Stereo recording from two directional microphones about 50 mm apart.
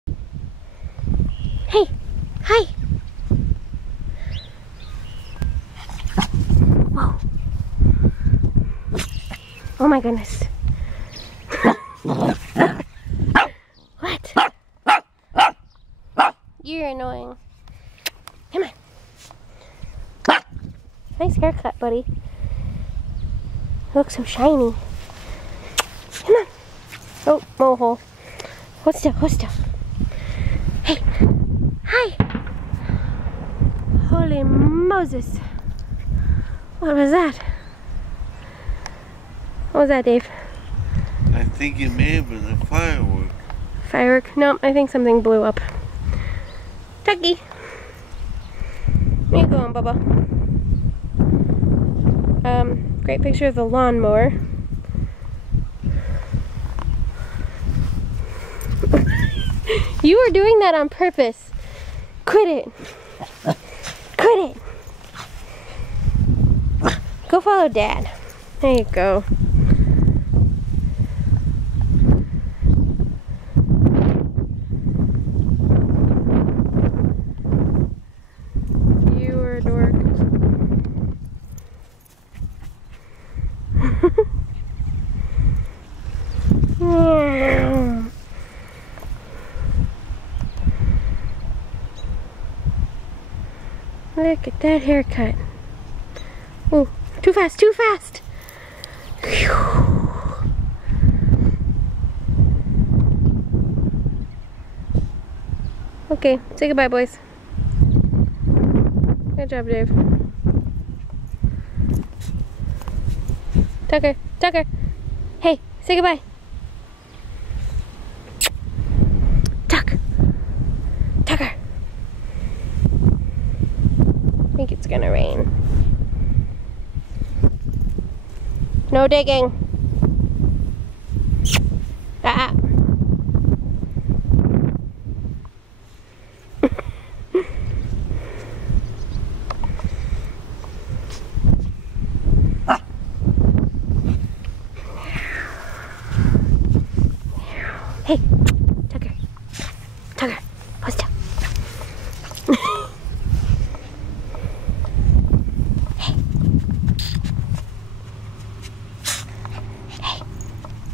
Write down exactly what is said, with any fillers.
Hey, hi. Whoa. Oh my goodness. What? You're annoying. Come on. Nice haircut, buddy. You look so shiny. Come on. Oh, mole hole. Hold still, hold still. Hey. Hi. Holy Moses. What was that? What was that, Dave? I think it may have been a firework. Firework? No, I think something blew up. Tucky. Where you going, Bubba? Um, great picture of the lawnmower. You were doing that on purpose. Quit it. Quit it. Go follow Dad. There you go. You were a dork. Yeah. Look at that haircut. Oh, too fast, too fast. Whew. Okay, say goodbye, boys. Good job, Dave. Tucker, Tucker. Hey, say goodbye. Tuck. Tucker. I think it's gonna rain. No digging. Ah. Hey, Tucker. Tucker, hold still.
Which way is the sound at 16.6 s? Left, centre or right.
Centre.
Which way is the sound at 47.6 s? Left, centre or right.
Centre.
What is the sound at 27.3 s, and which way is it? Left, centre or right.
Speech, centre.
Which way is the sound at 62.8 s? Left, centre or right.
Centre.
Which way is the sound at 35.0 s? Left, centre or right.
Centre.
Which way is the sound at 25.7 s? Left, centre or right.
Centre.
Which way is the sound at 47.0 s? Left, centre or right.
Centre.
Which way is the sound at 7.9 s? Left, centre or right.
Centre.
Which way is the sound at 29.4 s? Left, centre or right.
Centre.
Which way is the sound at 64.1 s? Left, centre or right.
Centre.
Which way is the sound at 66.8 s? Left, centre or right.
Centre.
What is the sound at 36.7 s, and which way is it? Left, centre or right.
Speech, centre.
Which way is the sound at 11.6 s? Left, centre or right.
Centre.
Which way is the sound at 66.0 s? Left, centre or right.
Centre.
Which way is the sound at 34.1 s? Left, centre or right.
Right.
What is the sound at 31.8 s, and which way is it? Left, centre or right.
Speech, centre.